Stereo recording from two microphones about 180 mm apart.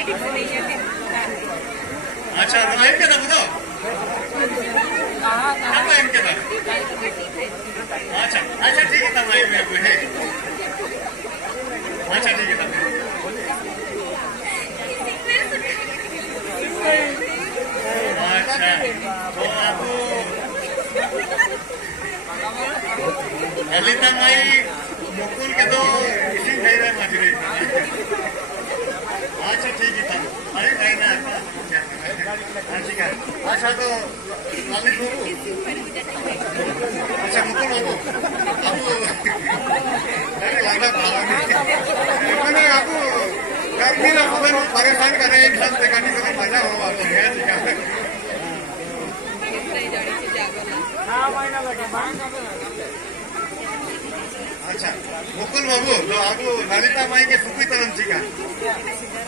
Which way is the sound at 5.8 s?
65° left (ahead or behind).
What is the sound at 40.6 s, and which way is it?
Chatter, 75° left (ahead or behind).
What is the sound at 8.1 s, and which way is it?
Speech, 65° left (ahead or behind).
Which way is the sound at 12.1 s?
65° left (ahead or behind).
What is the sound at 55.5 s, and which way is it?
Speech, 65° left (ahead or behind).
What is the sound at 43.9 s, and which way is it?
A man's voice, 70° left (ahead or behind).